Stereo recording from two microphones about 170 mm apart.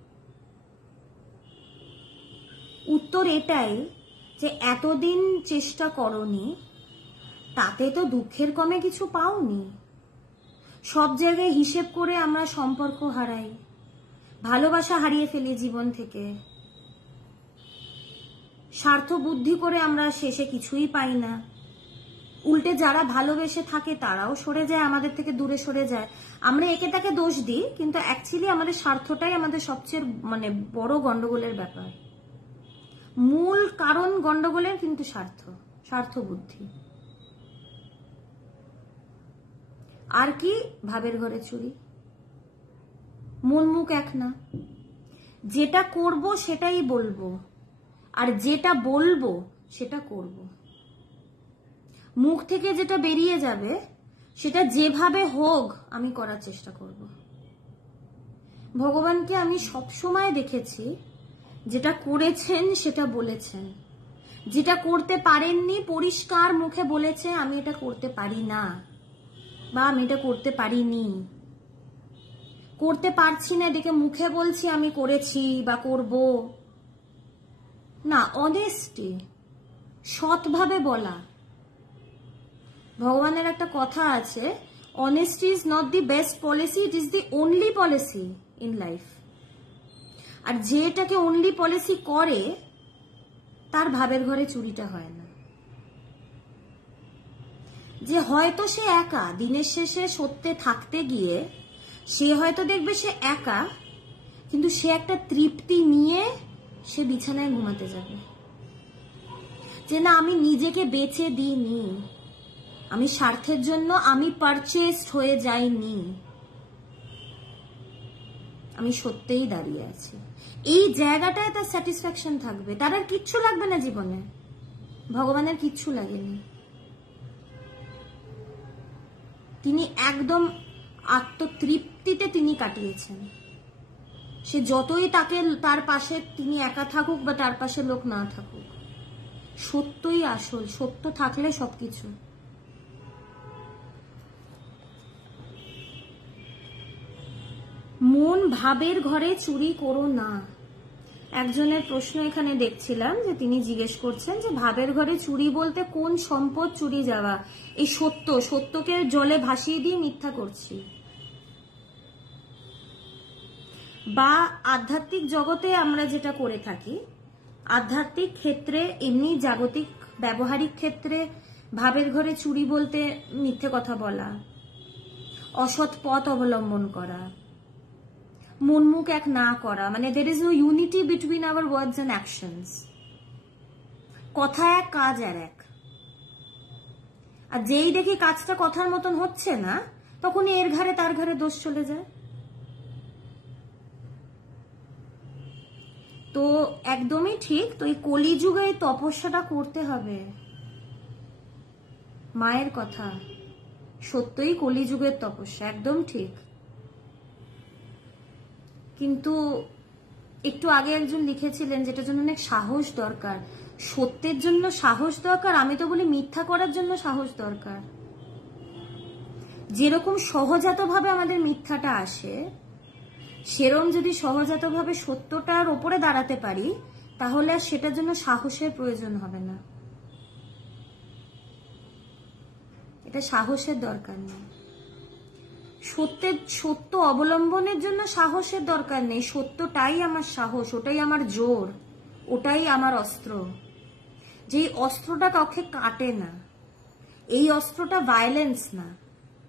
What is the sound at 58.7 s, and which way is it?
A woman's voice, 15° left (ahead or behind).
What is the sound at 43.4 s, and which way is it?
A woman's voice, 20° left (ahead or behind).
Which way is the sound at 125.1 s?
20° left (ahead or behind).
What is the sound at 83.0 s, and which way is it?
A woman's voice, 20° left (ahead or behind).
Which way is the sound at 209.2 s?
20° left (ahead or behind).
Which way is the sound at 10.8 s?
15° left (ahead or behind).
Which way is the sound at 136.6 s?
15° left (ahead or behind).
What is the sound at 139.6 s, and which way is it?
A woman's voice, 20° left (ahead or behind).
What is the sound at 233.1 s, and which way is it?
A woman's voice, 15° left (ahead or behind).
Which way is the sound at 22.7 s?
15° left (ahead or behind).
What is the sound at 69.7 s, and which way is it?
A woman's voice, 20° left (ahead or behind).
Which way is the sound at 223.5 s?
20° left (ahead or behind).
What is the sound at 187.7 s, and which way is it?
Speech, 15° left (ahead or behind).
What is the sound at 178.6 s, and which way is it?
A woman's voice, 15° left (ahead or behind).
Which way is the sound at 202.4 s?
15° left (ahead or behind).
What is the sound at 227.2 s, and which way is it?
A woman's voice, 20° left (ahead or behind).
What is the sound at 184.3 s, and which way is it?
Speech, 15° left (ahead or behind).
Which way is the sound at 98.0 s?
20° left (ahead or behind).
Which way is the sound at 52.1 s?
15° left (ahead or behind).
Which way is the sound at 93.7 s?
15° left (ahead or behind).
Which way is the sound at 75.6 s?
20° left (ahead or behind).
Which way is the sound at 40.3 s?
15° left (ahead or behind).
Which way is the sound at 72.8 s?
15° left (ahead or behind).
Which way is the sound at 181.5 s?
20° left (ahead or behind).